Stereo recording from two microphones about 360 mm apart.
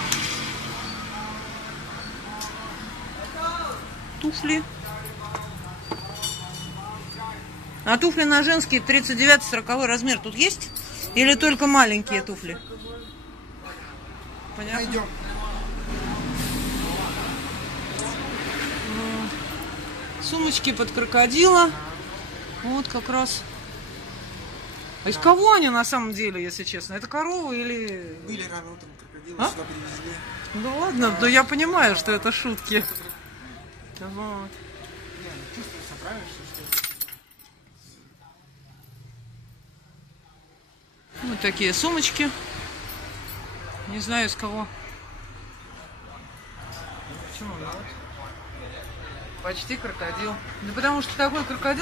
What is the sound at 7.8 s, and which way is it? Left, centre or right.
Speech, centre.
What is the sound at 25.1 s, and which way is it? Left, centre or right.
Speech, centre.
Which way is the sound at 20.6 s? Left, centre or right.
Centre.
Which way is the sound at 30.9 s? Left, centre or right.
Centre.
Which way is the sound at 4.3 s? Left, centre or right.
Centre.